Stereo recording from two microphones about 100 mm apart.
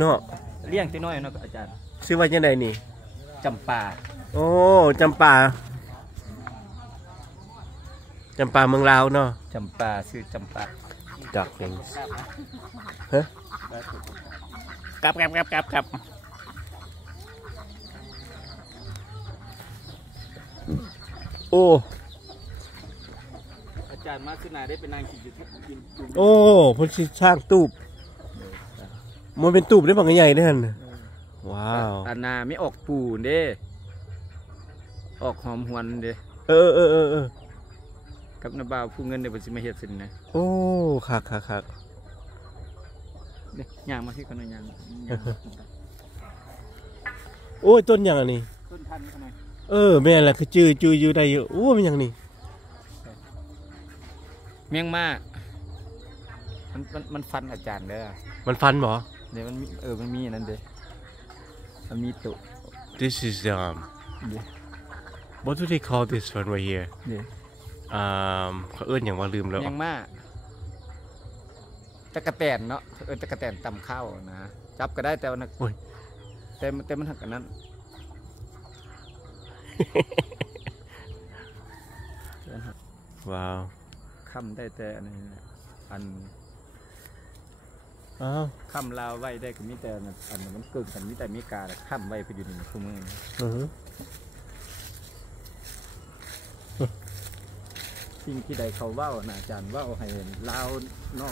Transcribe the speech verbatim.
เนาะเลี้ยงตัวน้อยเนาะอาจารย์ชื่อว่ายังไงนี่จำปาโอ้จำปาจำปาเมืองลาวเนาะจำปาชื่อจำปาดอกเองฮะกลับกลับกลับกลับกลับโอ้อาจารย์มาขึ้นมาได้เป็นนางกินอยู่ที่กินโอ้พลชิช่างตูบมันเป็นตูบได้บางใหญ่ได้ฮันว้าวอันนาไม่ออกปูนเด้ออกหอมหวนเด้เออเออเออเออกับนาบ่าวผู้เงินเดี๋ยวผมจะมาเห็ดสินนะโอ้คักคักคักเนี่ยยางมาที่กันหน่อยยางโอ้ยต้นอย่างนี้ต้นพันธุ์กันหน่อยเออแม่แหละคือจืดจืดอยู่ได้เยอะโอ้เป็นอย่างนี้เมียงมามันมันมันฟันอาจารย์เด้อมันฟันหรอเดี๋ยวมันเออมันมีนั่นเด้มันมีตุ This is um what do they call this one right here อ่าเขาเอื้อนอย่างว่าลืมแล้วเมียงมาตะกะแตนเนาะเออตะกะแตนตำข้าวนะจับก็ได้แต่มันแต่แต่มันหักกันนั้นว้าวคำได้แต่อันอันคำลาวไว้ได้ก็มีแต่อันมันเกินกันมีแต่มีกาคำไว้ไปอยู่ในคู่มือสิ่งที่ใดเขาว่าอาจารย์ว่าให้ลาวนอก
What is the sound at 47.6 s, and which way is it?
Speech, 45° left (ahead or behind).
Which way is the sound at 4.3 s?
35° left (ahead or behind).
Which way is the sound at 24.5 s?
45° left (ahead or behind).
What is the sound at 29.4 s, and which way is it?
Speech, 35° left (ahead or behind).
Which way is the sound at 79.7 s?
Centre (ahead or behind).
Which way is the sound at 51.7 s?
50° left (ahead or behind).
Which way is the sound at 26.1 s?
55° left (ahead or behind).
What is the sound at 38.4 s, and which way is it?
Speech, 10° left (ahead or behind).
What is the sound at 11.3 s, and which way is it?
Speech, 25° left (ahead or behind).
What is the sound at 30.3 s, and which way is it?
Speech, 30° left (ahead or behind).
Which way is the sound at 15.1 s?
15° left (ahead or behind).